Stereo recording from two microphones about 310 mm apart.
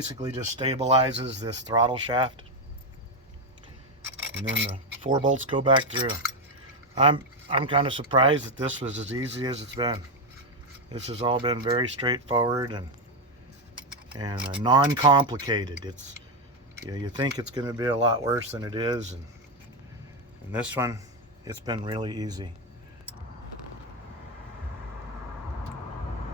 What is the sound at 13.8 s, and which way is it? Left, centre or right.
Speech, centre.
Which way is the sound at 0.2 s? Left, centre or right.
Centre.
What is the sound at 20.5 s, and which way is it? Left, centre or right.
Speech, centre.